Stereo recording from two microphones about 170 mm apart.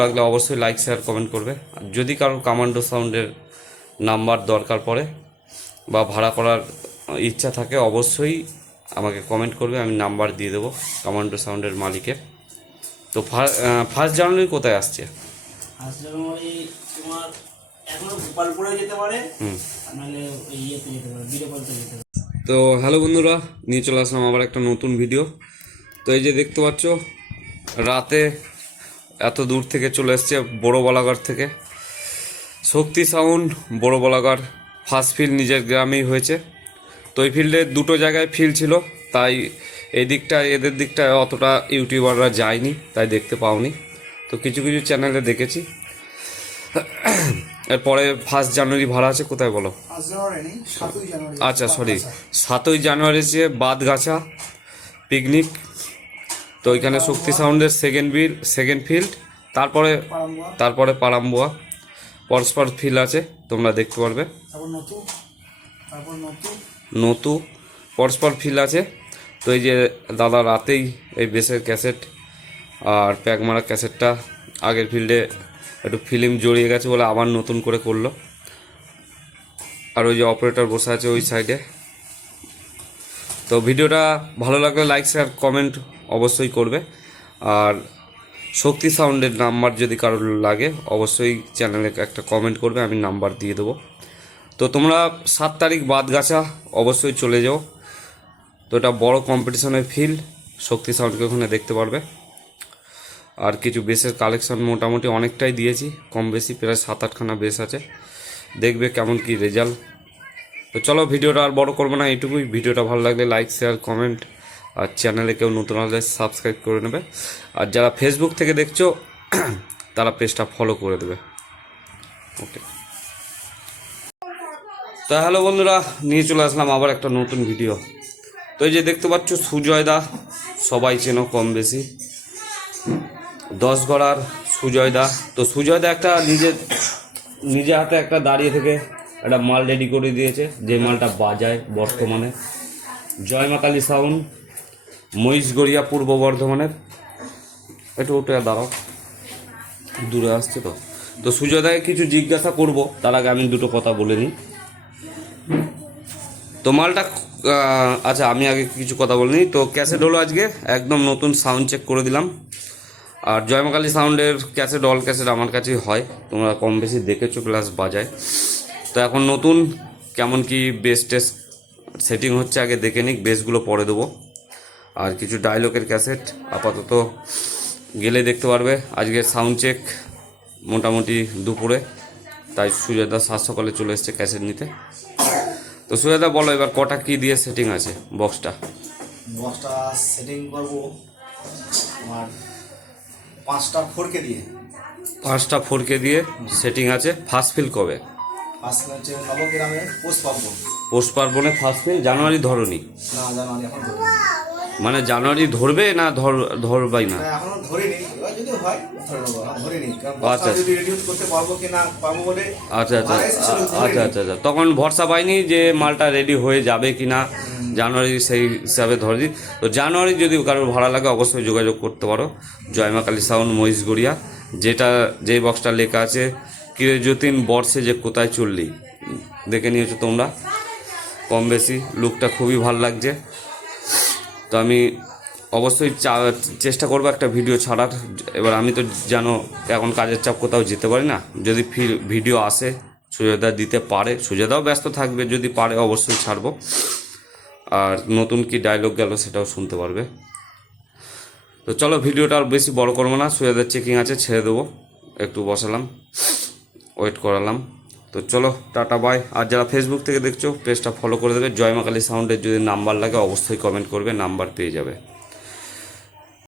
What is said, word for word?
লাগলে অবশ্যই like share comment করবে। আর যদি কারোর কমান্ডো সাউন্ডের নাম্বার দরকার পড়ে বা ভাড়া করার ইচ্ছা থাকে অবশ্যই আমাকে কমেন্ট করবে, আমি নাম্বার দিয়ে দেবো কমান্ডো সাউন্ডের মালিকের। তো ফার্স্ট জানুয়ারি কোথায় আসছে? ফার্স্ট জানুয়ারি তোমার এখনো গোপালপুরে যেতে পারে, হুম মানে ইয়েতে যেতে পারে, বীরপল্লিতে যেতে পারে। তো হ্যালো বন্ধুরা, নিয়ে চলে আসলাম আবার একটা নতুন ভিডিও। তো এই যে দেখতে পাচ্ছ রাতে এত দূর থেকে চলে এসছে বড় বলাগড় থেকে শক্তি সাউন্ড বড় বলাগড়। ফার্স্ট ফিল্ড নিজের গ্রামেই হয়েছে। তো এই ফিল্ডে দুটো জায়গায় ফিল্ড ছিল, তাই এই দিকটা এদের দিকটা অতটা ইউটিউবাররা যায়নি, তাই দেখতে পাওনি। তো কিছু কিছু চ্যানেলে দেখেছি। এরপরে ফার্স্ট জানুয়ারি ভাড়া আছে কোথায় বলো? আচ্ছা সরি সাতই জানুয়ারি যে বাদগাছা পিকনিক। তো ওইখানে শক্তি সাউন্ডের সেকেন্ড বিল সেকেন্ড ফিল্ড, তারপরে তারপরে পারাম্বুয়া পরস্পর ফিল্ড আছে, তোমরা দেখতে পারবে। নতু পরস্পর ফিল্ড আছে। তো এই যে দাদা রাতেই এই বেসের ক্যাসেট আর প্যাক মারা ক্যাসেটটা আগের ফিল্ডে একটু ফিল্ম জড়িয়ে গেছে বলে আবার নতুন করে করলো। আর ওই যে অপারেটর বসে আছে ওই সাইডে। তো ভিডিওটা ভালো লাগলে লাইক শেয়ার কমেন্ট অবশ্যই করবে। আর শক্তি সাউন্ডের নাম্বার যদি কারোর লাগে অবশ্যই চ্যানেলে একটা কমেন্ট করবে, আমি নাম্বার দিয়ে দেবো। তো তোমরা সাত তারিখ বাদগাছা অবশ্যই চলে যাও। তো এটা বড় কম্পিটিশনের ফিল্ড, শক্তি সাউন্ডকে ওখানে দেখতে পারবে। আর কিছু বেসের কালেকশন মোটামুটি অনেকটাই দিয়েছি, কম বেশি প্রায় সাত আটখানা বেস আছে, দেখবে কেমন কি রেজাল্ট। তো চলো ভিডিওটা আর বড় করবো না, এইটুকুই। ভিডিওটা ভালো লাগলে লাইক শেয়ার কমেন্ট, আর চ্যানেলে কেউ নতুন হলে সাবস্ক্রাইব করে নেবে। আর যারা ফেসবুক থেকে দেখছো তারা পেজটা ফলো করে দেবে। ওকে, তো হ্যালো বন্ধুরা, নিয়ে চলে আসলাম আবার একটা নতুন ভিডিও। তো এই যে দেখতে পাচ্ছ সুজয় দা, সবাই চেনো কম বেশি, দশ গড়ার সুজয় দা। তো সুজয় দা একটা নিজে নিজে হাতে একটা দাঁড়িয়ে থেকে একটা মাল রেডি করে দিয়েছে, যে মালটা বাজায় বর্তমানে জয় মাতালি সাউন্ড, মহিষগড়িয়া পূর্ব বর্ধমানের। একটু ওটা দাঁড়াও, দূরে আসছে তো। তো সুজয় দাকে কিছু জিজ্ঞাসা করব, তার আগে আমি দুটো কথা বলে নিই। তো মালটা আচ্ছা আমি আগে কিছু কথা বলে নিই। তো ক্যাসেট হলো আজকে একদম নতুন, সাউন্ড চেক করে দিলাম। আর জয়মাকালী সাউন্ডের ক্যাসেট অল ক্যাসেট আমার কাছেই হয়, তোমরা কম বেশি দেখেছো, প্লাস বাজায়। তো এখন নতুন কেমন কি বেস টেস্ট সেটিং হচ্ছে আগে দেখে নিক, বেসগুলো পরে দেবো। আর কিছু ডায়লগের ক্যাসেট আপাতত গেলে দেখতে পারবে। আজকে সাউন্ড চেক মোটামুটি দুপুরে, তাই সুজাদা সাত সকালে চলে এসছে ক্যাসেট নিতে। তো সুজাদা বলো এবার কটা কি দিয়ে সেটিং আছে বক্সটা? বক্সটা সেটিং করবো আমার পাঁচটা ফোর কে দিয়ে, পাঁচটা ফোর কে দিয়ে সেটিং আছে। ফার্স্ট ফিল কবে? ফার্স্ট ফিল হচ্ছে নবগ্রামে পোস্ট পার্বণ, পোস্ট পার্বণে ফার্স্ট ফিল। জানুয়ারি ধরনি? না জানুয়ারি এখন ধরবে। মানে জানুয়ারি ধরবে না ধর ধরবাই না? এখনো ধরিনি, এবার যদি হয় ধরে নেব, ধরিনি। আচ্ছা যদি রিডিউস করতে পারবো কি না পাবো বলে। আচ্ছা আচ্ছা আচ্ছা আচ্ছা আচ্ছা তখন ভরসা পাইনি যে মালটা রেডি হয়ে যাবে কি না, জানুয়ারি সেই হিসাবে ধরে। তো জানুয়ারি যদি কারোর ভাড়া লাগে অবশ্যই যোগাযোগ করতে পারো। জয়মাকালী সাউন্ড মহিষগড়িয়া, যেটা যেই বক্সটা লেখা আছে কিরে যতীন বর্ষে যে কোথায় চললি, দেখে নিয়েছো তোমরা কম বেশি। লুকটা খুবই ভালো লাগছে। তো আমি অবশ্যই চেষ্টা করবো একটা ভিডিও ছাড়ার। এবার আমি তো জানো এখন কাজের চাপ কোথাও যেতে পারি না, যদি ভিডিও আসে সুজাদা দিতে পারে, সুজাদাও ব্যস্ত থাকবে, যদি পারে অবশ্যই ছাড়বো। আর নতুন কি ডায়লগ গেল সেটাও শুনতে পারবে। তো চলো ভিডিওটা আর বেশি বড় করবো না, সুজাদার চেকিং আছে ছেড়ে দেবো। একটু বসালাম, ওয়েট করালাম। তো চলো টাটা বাই। আর যারা ফেসবুক থেকে দেখছো পেজটা ফলো করে দেবে। জয়মাকালী সাউন্ডের যদি নাম্বার লাগে অবশ্যই কমেন্ট করবে, নাম্বার পেয়ে যাবে।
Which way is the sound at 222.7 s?
Centre (ahead or behind).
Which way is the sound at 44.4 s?
5° right (ahead or behind).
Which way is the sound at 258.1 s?
15° left (ahead or behind).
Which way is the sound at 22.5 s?
30° right (ahead or behind).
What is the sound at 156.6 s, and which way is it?
Speech, 5° right (ahead or behind).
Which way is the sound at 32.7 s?
Centre (ahead or behind).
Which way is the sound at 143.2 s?
50° right (ahead or behind).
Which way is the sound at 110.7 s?
Centre (ahead or behind).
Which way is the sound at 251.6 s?
5° left (ahead or behind).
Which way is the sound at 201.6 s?
15° right (ahead or behind).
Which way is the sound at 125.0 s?
Centre (ahead or behind).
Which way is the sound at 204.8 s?
Centre (ahead or behind).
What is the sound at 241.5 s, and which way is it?
Speech, 10° left (ahead or behind).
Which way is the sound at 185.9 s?
5° left (ahead or behind).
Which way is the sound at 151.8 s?
20° right (ahead or behind).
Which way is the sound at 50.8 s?
5° right (ahead or behind).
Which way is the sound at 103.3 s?
5° right (ahead or behind).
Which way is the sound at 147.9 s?
10° right (ahead or behind).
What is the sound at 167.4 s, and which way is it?
Speech, 5° left (ahead or behind).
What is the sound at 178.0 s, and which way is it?
Speech, centre (ahead or behind).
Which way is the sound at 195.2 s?
5° left (ahead or behind).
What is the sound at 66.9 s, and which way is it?
A man's voice, centre (ahead or behind).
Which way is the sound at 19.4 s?
Centre (ahead or behind).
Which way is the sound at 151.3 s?
5° right (ahead or behind).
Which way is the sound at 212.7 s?
Centre (ahead or behind).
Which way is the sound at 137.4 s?
35° right (ahead or behind).